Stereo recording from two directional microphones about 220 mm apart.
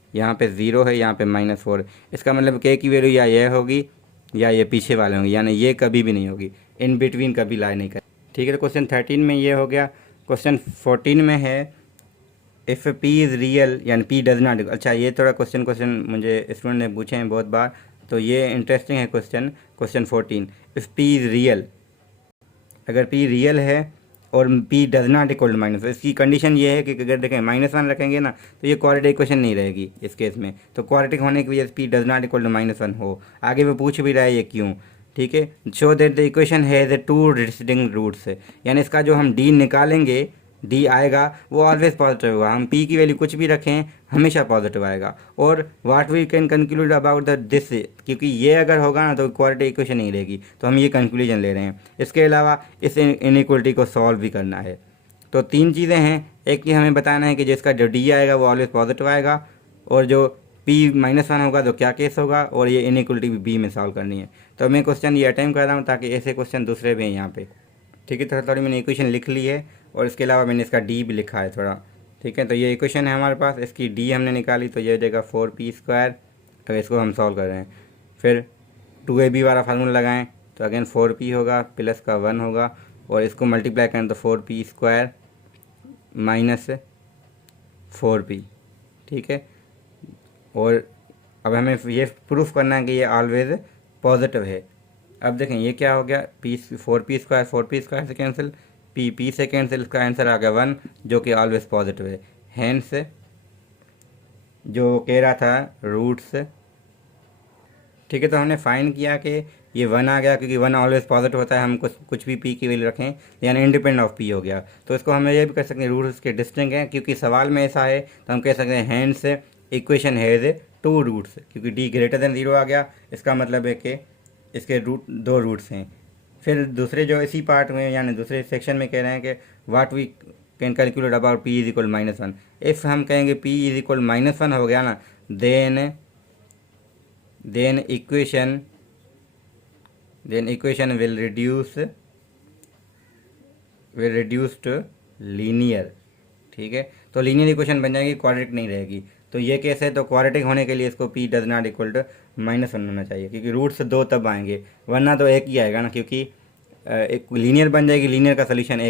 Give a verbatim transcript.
यहाँ पे ज़ीरो है, यहाँ पे माइनस फोर। इसका मतलब के की वैल्यू या ये होगी या ये पीछे वाले होंगे, यानी ये कभी भी नहीं होगी, इन बिटवीन कभी लाई नहीं कर। ठीक है, तो क्वेश्चन थर्टीन में ये हो गया। क्वेश्चन फोर्टीन में है इफ़ पी इज़ रियल यानी पी डज नॉट। अच्छा, ये थोड़ा क्वेश्चन क्वेश्चन मुझे स्टूडेंट ने पूछे हैं बहुत बार, तो ये इंटरेस्टिंग है question. Question fourteen, if P is real, अगर पी रियल है और P does not equal to minus, इसकी कंडीशन ये है कि अगर देखें माइनस वन रखेंगे ना तो ये क्वाड्रेटिक इक्वेशन नहीं रहेगी इस केस में। तो क्वाड्रेटिक होने की वजह से P does not equal to minus one हो। आगे वो पूछ भी रहा है ये क्यों। ठीक है, show that the equation has two distinct roots, यानी इसका जो हम डी निकालेंगे, डी आएगा वो ऑलवेज पॉजिटिव होगा। हम पी की वैल्यू कुछ भी रखें हमेशा पॉजिटिव आएगा। और what we can conclude about the this, क्योंकि ये अगर होगा ना तो क्वाड्रेटिक इक्वेशन नहीं रहेगी, तो हम ये कंक्लूजन ले रहे हैं। इसके अलावा इस इनइक्वलिटी को सॉल्व भी करना है। तो तीन चीज़ें हैं, एक कि हमें बताना है कि जिसका जो डी आएगा वो ऑलवेज पॉजिटिव आएगा, और जो पी माइनस वन होगा तो क्या केस होगा, और ये इनइक्वलिटी भी बी में सॉल्व करनी है। तो मैं क्वेश्चन ये अटेम्प्ट कर रहा हूँ ताकि ऐसे क्वेश्चन दूसरे भी हैं यहाँ पे। ठीक है, थोड़ा थोड़ी मैंने इक्वेशन लिख ली है और इसके अलावा मैंने इसका डी भी लिखा है थोड़ा। ठीक है, तो ये इक्वेशन है हमारे पास, इसकी डी हमने निकाली तो ये हो जाएगा फोर पी स्क्वायर। अगर इसको हम सॉल्व कर रहे हैं, फिर टू ए बी वाला फार्मूला लगाएं तो अगेन फोर पी होगा, प्लस का वन होगा, और इसको मल्टीप्लाई करें तो four P square minus four P. ठीक है, और अब हमें ये प्रूफ करना है कि ये ऑलवेज पॉजिटिव है। अब देखें ये क्या हो गया, P four P square four P square से कैंसिल, पी पी से कैंसिल, इसका आंसर आ गया वन, जो कि ऑलवेज पॉजिटिव है। हैंस जो कह रहा था रूट्स। ठीक है, तो हमने फाइंड किया कि ये वन आ गया, क्योंकि वन ऑलवेज पॉजिटिव होता है, हम कुछ कुछ भी पी की वैल्यू रखें यानी इंडिपेंडेंट ऑफ पी हो गया। तो इसको हम ये भी कर सकते हैं रूट्स के डिस्टिंक्ट हैं, क्योंकि सवाल में ऐसा है तो हम कह सकते हैं hence equation has two roots, क्योंकि डी ग्रेटर देन ज़ीरो आ गया, इसका मतलब है कि इसके रूट दो रूट्स हैं। फिर दूसरे जो इसी पार्ट में यानी दूसरे सेक्शन में कह रहे हैं कि what we can calculate about P is equal minus one. If हम कहेंगे P is equal minus one हो गया ना, then then equation then equation will reduce will reduce to linear. ठीक है, तो लीनियर इक्वेशन बन जाएगी, क्वाड्रेटिक नहीं रहेगी। तो ये केस है, तो क्वाड्रेटिक होने के लिए इसको P does not equal to minus one होना चाहिए, क्योंकि रूट्स दो तब आएंगे, वरना तो एक ही आएगा ना, क्योंकि एक लीनियर बन जाएगी, लीनियर का सोल्यूशन एक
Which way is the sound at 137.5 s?
50° left (ahead or behind).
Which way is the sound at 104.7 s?
45° left (ahead or behind).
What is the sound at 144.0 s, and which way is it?
Speech, 50° left (ahead or behind).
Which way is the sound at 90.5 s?
50° left (ahead or behind).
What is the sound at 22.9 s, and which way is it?
Speech, 50° left (ahead or behind).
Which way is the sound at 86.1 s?
45° left (ahead or behind).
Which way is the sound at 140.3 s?
50° left (ahead or behind).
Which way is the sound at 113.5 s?
45° left (ahead or behind).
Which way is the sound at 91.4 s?
45° left (ahead or behind).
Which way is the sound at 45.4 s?
50° left (ahead or behind).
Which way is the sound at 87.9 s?
50° left (ahead or behind).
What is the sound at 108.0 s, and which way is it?
Speech, 45° left (ahead or behind).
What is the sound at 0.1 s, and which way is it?
Speech, 50° left (ahead or behind).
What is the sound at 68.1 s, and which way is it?
A man's voice, 40° left (ahead or behind).